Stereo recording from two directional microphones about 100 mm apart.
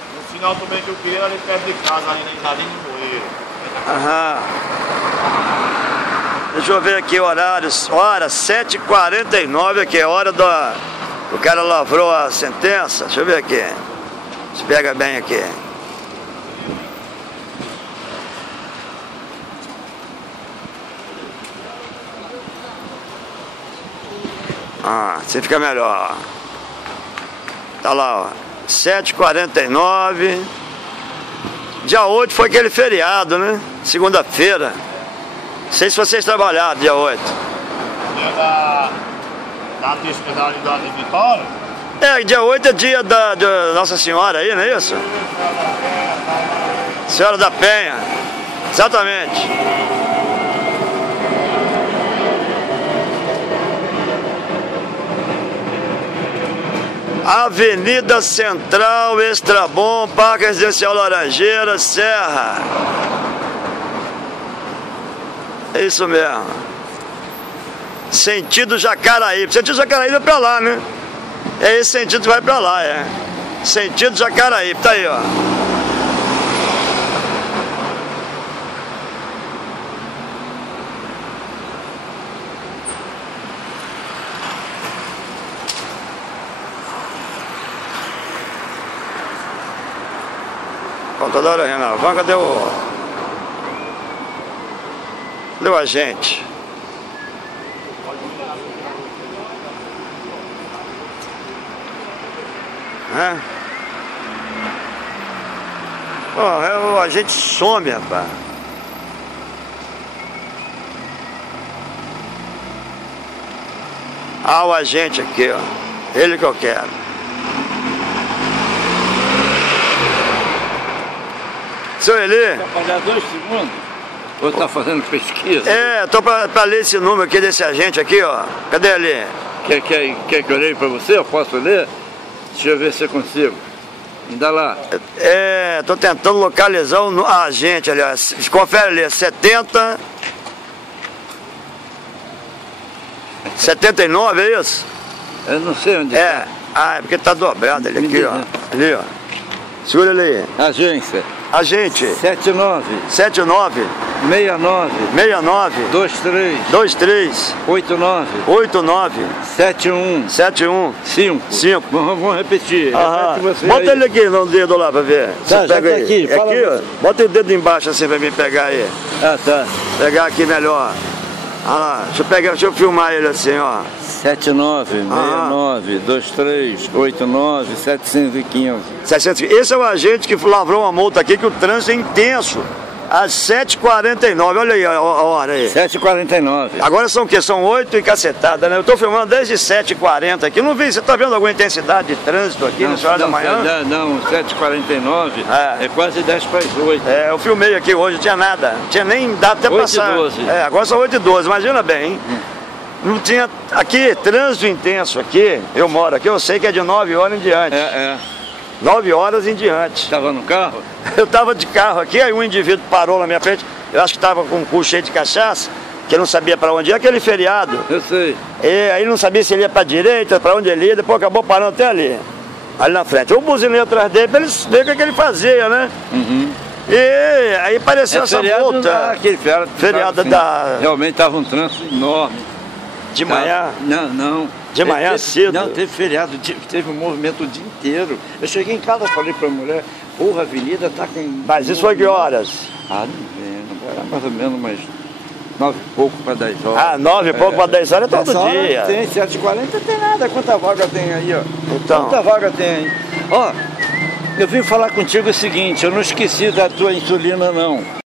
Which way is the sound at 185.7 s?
30° right (ahead or behind).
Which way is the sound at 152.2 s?
15° right (ahead or behind).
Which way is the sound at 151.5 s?
10° left (ahead or behind).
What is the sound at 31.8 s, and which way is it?
Speech, 10° right (ahead or behind).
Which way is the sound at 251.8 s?
Centre (ahead or behind).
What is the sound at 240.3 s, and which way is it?
Speech, 10° right (ahead or behind).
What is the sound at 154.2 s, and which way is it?
Speech, 15° right (ahead or behind).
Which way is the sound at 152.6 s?
25° right (ahead or behind).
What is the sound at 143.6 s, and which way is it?
Speech, 10° right (ahead or behind).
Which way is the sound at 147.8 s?
20° right (ahead or behind).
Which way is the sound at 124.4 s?
5° right (ahead or behind).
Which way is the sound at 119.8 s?
15° left (ahead or behind).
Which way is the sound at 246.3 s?
25° right (ahead or behind).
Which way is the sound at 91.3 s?
10° right (ahead or behind).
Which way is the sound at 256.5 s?
30° right (ahead or behind).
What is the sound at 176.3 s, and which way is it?
Speech, 35° right (ahead or behind).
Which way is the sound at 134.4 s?
10° right (ahead or behind).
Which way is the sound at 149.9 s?
40° right (ahead or behind).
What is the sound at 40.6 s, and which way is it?
Speech, centre (ahead or behind).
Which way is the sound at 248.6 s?
10° right (ahead or behind).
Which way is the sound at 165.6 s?
30° right (ahead or behind).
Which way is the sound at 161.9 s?
20° right (ahead or behind).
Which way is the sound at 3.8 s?
10° left (ahead or behind).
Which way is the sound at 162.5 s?
Centre (ahead or behind).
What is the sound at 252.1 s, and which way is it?
Speech, 15° right (ahead or behind).